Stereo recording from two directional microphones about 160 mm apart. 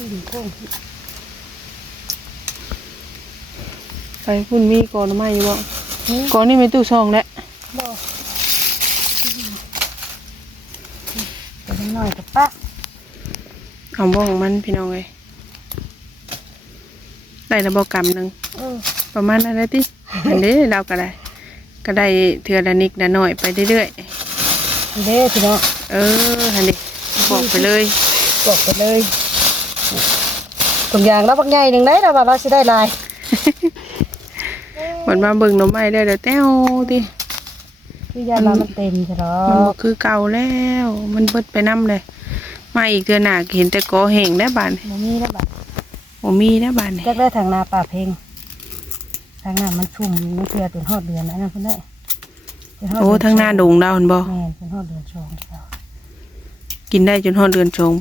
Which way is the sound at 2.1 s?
20° right (ahead or behind).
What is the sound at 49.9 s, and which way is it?
Speech, 10° right (ahead or behind).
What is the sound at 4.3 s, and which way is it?
Speech, 35° right (ahead or behind).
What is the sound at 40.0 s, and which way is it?
Speech, 10° right (ahead or behind).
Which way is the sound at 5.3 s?
15° right (ahead or behind).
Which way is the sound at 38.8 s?
10° right (ahead or behind).